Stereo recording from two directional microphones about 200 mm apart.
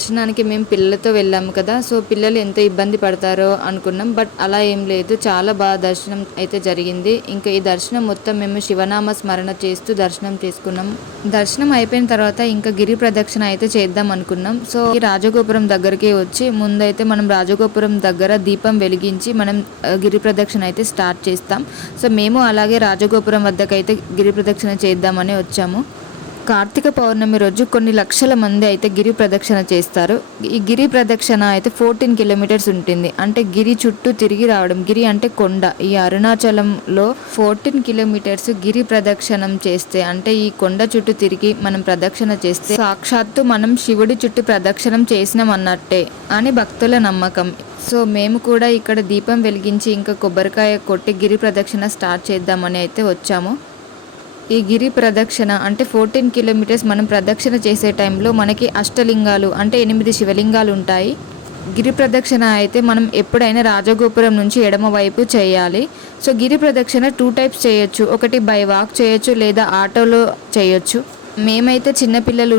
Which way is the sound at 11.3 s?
50° left (ahead or behind).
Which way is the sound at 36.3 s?
60° left (ahead or behind).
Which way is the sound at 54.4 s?
50° left (ahead or behind).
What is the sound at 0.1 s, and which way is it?
A woman's voice, 50° left (ahead or behind).